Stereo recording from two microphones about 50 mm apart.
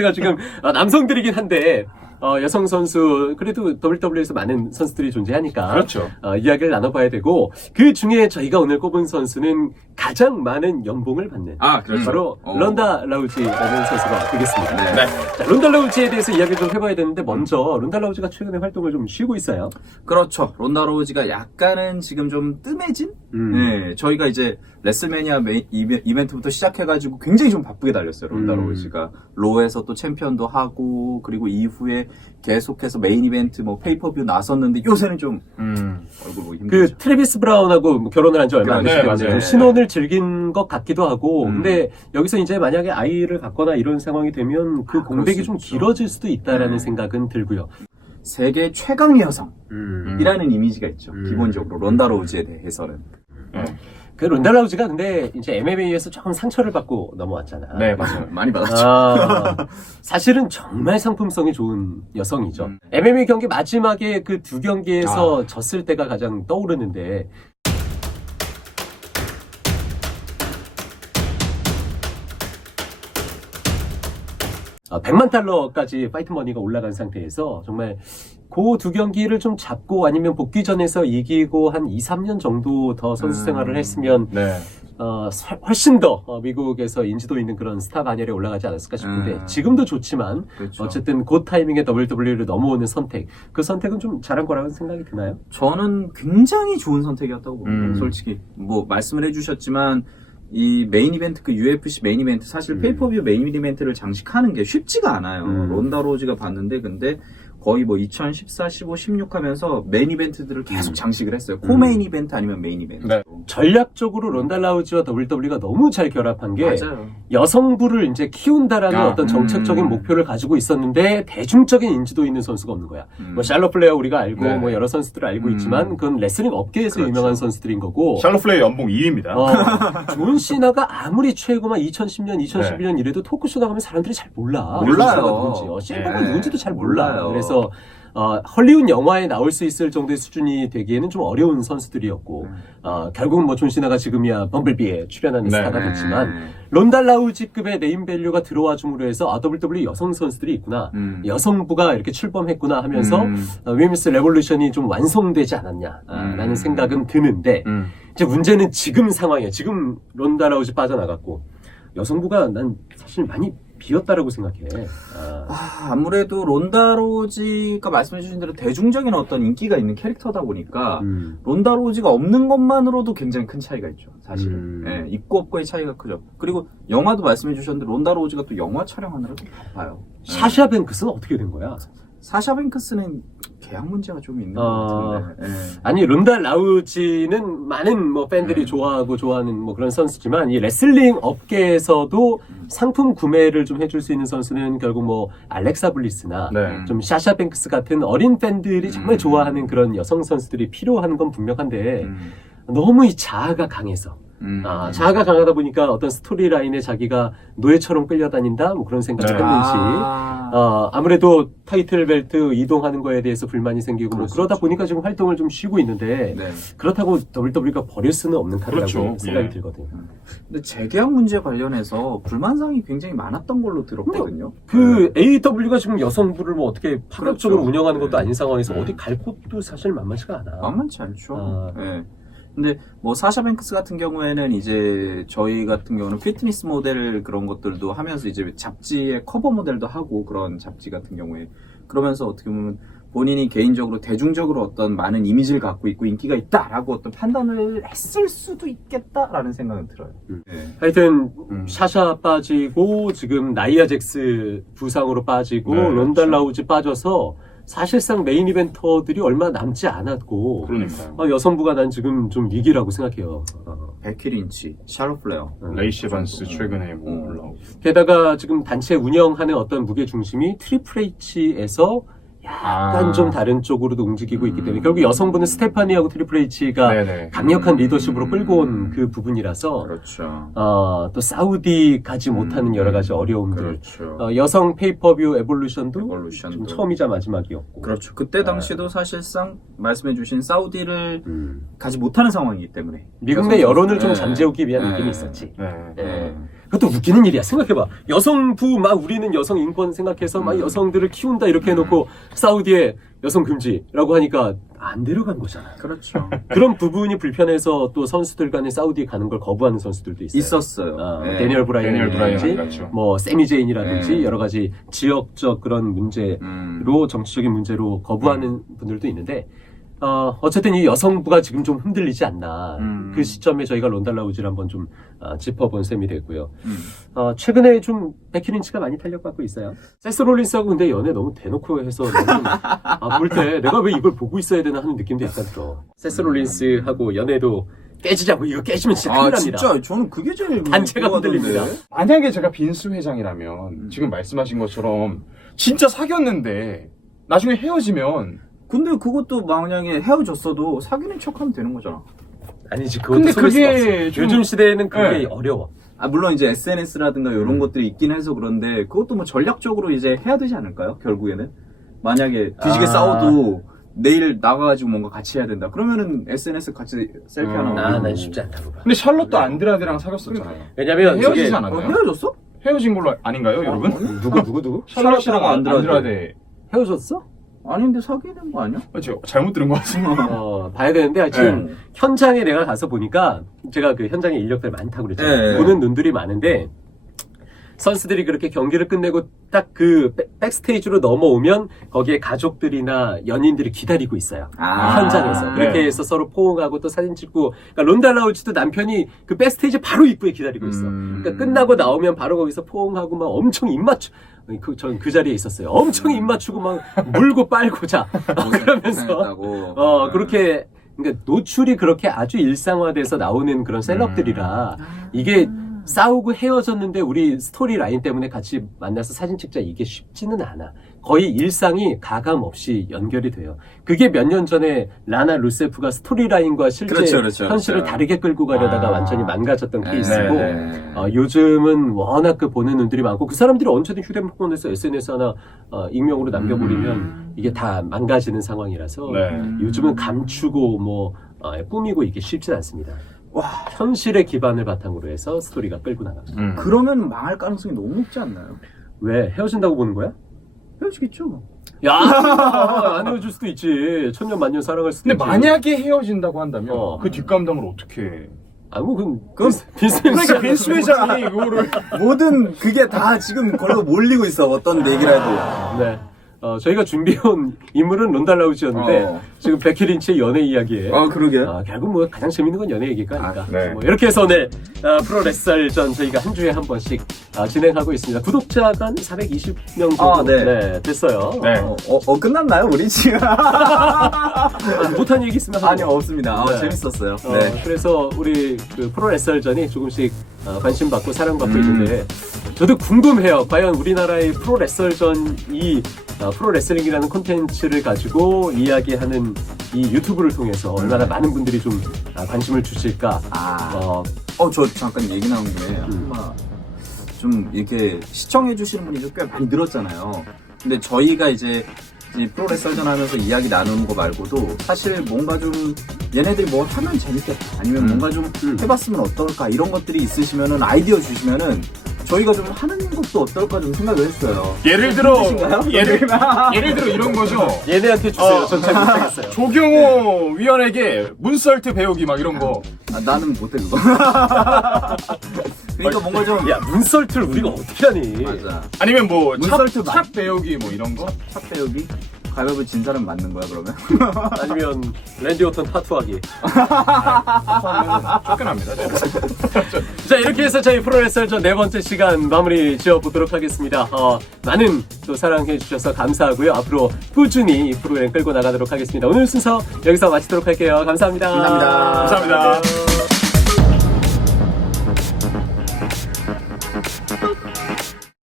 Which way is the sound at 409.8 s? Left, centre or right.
Centre.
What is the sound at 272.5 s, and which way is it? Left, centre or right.
Speech, centre.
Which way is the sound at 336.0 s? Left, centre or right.
Centre.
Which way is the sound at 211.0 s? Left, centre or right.
Centre.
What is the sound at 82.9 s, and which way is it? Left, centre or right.
Speech, right.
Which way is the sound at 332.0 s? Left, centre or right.
Right.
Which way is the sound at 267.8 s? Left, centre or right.
Centre.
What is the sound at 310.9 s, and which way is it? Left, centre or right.
Speech, right.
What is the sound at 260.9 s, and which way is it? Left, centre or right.
Speech, centre.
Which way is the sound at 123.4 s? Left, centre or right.
Centre.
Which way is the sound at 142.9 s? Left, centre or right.
Centre.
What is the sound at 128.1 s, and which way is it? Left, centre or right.
A man's voice, left.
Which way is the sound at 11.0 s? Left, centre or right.
Right.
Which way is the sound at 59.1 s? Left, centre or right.
Right.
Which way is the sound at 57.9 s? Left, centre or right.
Right.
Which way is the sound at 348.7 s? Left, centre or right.
Right.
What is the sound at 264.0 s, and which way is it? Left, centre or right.
Speech, right.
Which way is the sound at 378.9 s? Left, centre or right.
Left.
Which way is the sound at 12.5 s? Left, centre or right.
Centre.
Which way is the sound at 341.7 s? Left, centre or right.
Left.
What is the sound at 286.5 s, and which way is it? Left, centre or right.
Speech, centre.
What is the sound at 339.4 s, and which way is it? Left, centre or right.
Speech, right.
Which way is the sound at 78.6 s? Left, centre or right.
Centre.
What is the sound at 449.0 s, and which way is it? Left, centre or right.
A man's voice, centre.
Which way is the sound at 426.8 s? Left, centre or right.
Right.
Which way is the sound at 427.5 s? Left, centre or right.
Centre.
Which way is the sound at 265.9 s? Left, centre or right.
Left.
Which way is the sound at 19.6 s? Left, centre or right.
Right.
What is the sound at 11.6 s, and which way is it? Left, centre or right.
Speech, right.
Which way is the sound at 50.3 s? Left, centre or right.
Right.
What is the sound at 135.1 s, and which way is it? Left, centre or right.
A man's voice, right.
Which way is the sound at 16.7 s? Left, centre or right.
Centre.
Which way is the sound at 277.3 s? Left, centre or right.
Centre.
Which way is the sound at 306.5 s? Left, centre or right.
Centre.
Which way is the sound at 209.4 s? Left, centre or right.
Right.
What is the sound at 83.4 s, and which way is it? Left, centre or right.
Speech, centre.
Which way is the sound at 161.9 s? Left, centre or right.
Right.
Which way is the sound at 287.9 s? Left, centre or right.
Right.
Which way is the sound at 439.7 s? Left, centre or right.
Centre.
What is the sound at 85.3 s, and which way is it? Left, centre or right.
Speech, centre.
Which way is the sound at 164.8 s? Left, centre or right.
Right.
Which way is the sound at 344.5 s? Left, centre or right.
Centre.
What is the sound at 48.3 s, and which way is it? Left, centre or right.
Speech, right.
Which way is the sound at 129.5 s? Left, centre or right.
Right.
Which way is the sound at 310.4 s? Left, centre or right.
Right.